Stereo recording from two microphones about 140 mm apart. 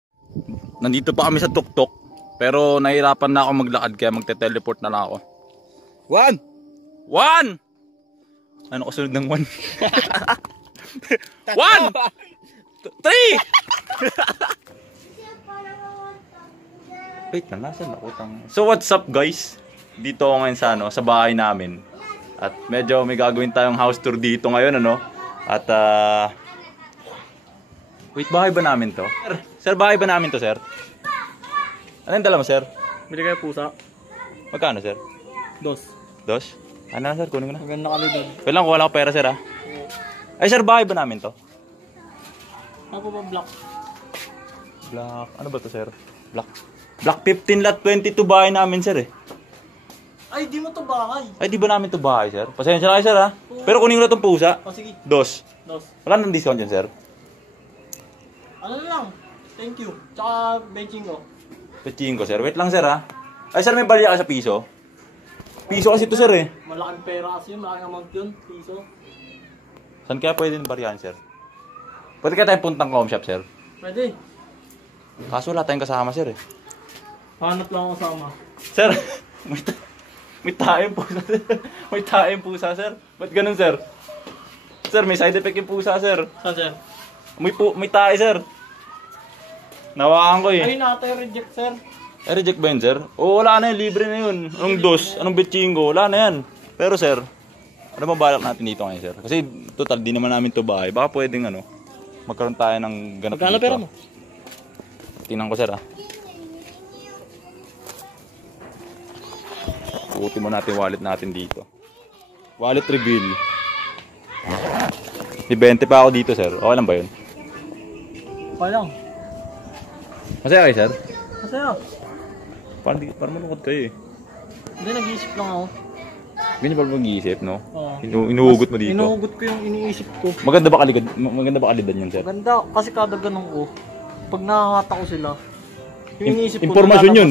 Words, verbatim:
Nandito pa kami sa tuktok. Pero nahirapan na ako maglakad kaya magte-teleport na lang ako. One! One! Ano kasunod ng one? One! Three! Wait lang, nasan ako? So what's up guys? Dito ako ngayon sa, ano, sa bahay namin. At medyo may gagawin tayong house tour dito ngayon, ano? At uh... wait, bahay ba namin to? Sir, sir bahay ba namin to, sir? Ano yung dala mo, sir? Bili kayo pusa. Magkano, sir? Dos. Dos? Ano na, sir? Kunin ko na. Maganda kami doon. Wait lang, wala ko pera, sir, ha? Ay, sir, bahay ba namin to? Ako ba, black? Black. Ano ba to, sir? Black. Black fifteen lot twenty-two bahay namin, sir, eh. Ay, di mo to bahay. Ay, di ba namin to bahay, sir? Pasensya na kayo, sir, ha? Oo. Pero kunin ko na itong pusa. O, sige. Dos. Dos. Wala nang discount yan, sir? Ano lang? Thank you. Tsaka benching ko. Benching ko, sir. Wait lang, sir, ha? Ay, sir, may balya ka sa piso? Piso kasi ito, sir, eh. Malaking pera kasi yun. Malaking amount yun. Piso. Saan kaya pwede bariyan, sir? Pwede kaya tayong puntang home shop, sir? Pwede. Kaso wala tayong kasama, sir, eh. Hanap lang ako kasama. Sir, may, ta may taeng pusa, sir. May taeng pusa, sir. Ba't ganun, sir? Sir, may side effect yung pusa, sir. Saan, sir? May, may tae, sir. Nawakan ko, eh. Ay, natin reject, sir. Ay, reject ba yun, sir? Oo, wala na yun. Libre na yun. Anong dos? Anong betchingo? Wala na yan. Pero, sir, ano ba balak natin dito ngayon, sir? Kasi, total, di naman namin to bahay. Baka pwedeng, ano, magkaroon tayo ng ganap dito. Magkano pera mo? Tingnan ko, sir, ah. Puti mo natin wallet natin dito. Wallet reveal. May twenty pa ako dito, sir. Okay lang ba yun? Okay lang. Masaya kayo, sir? Masaya. Parang, parang malungkot kayo, eh. Hindi, nag-iisip lang ako. Ganyan pa mag-iisip, no? Oo. Inu inuhugot mo dito. Inuhugot ko yung iniisip ko. Maganda ba kalidad, maganda ba kalidad yan, sir? Maganda, kasi kada ganun ko, pag nakakata ko sila, yung iniisip ko... Impormasyon yun.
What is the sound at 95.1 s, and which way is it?
A man's voice, 20° left (ahead or behind).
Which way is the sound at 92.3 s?
25° right (ahead or behind).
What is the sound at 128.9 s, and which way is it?
Speech, 75° right (ahead or behind).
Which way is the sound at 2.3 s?
Centre (ahead or behind).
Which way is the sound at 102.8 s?
Centre (ahead or behind).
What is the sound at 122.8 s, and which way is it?
Speech, 70° left (ahead or behind).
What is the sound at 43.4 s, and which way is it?
Speech, 60° right (ahead or behind).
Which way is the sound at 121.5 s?
20° left (ahead or behind).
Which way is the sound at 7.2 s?
Centre (ahead or behind).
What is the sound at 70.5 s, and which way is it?
Speech, 25° left (ahead or behind).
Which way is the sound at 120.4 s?
90° left.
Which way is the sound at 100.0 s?
65° left (ahead or behind).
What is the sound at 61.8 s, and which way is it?
Speech, 5° right (ahead or behind).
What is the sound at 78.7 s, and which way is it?
Speech, 5° left (ahead or behind).